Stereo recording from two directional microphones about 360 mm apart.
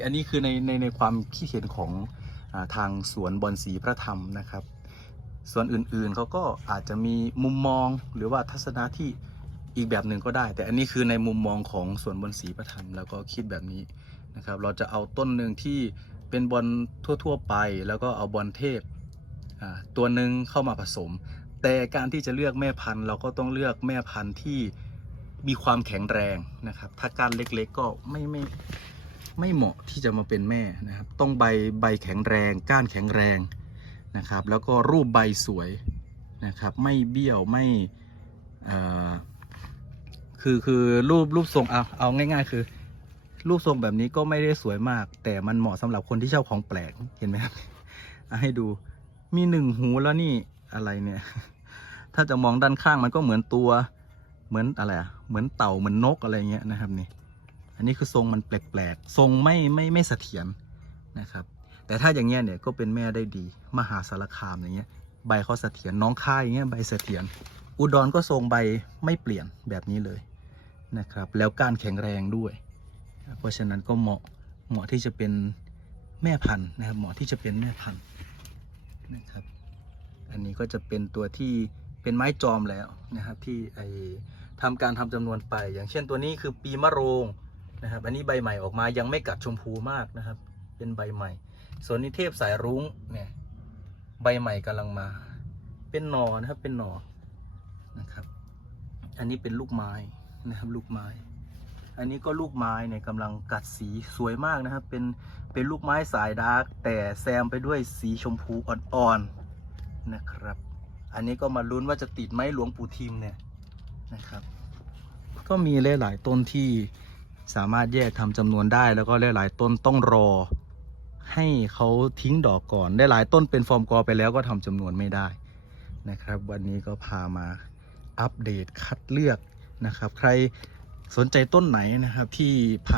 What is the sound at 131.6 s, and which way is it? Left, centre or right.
Speech, right.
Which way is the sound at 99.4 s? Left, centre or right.
Centre.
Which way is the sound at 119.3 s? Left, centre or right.
Centre.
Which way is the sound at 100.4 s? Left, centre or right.
Right.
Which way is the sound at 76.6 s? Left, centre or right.
Right.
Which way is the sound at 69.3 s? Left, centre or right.
Centre.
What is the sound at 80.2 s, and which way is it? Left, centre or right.
Speech, centre.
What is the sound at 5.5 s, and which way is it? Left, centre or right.
Speech, centre.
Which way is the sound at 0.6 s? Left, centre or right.
Centre.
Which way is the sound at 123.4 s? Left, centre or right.
Centre.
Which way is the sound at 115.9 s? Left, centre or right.
Right.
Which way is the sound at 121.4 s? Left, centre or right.
Right.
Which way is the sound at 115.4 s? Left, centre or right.
Centre.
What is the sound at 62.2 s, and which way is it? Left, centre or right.
Speech, centre.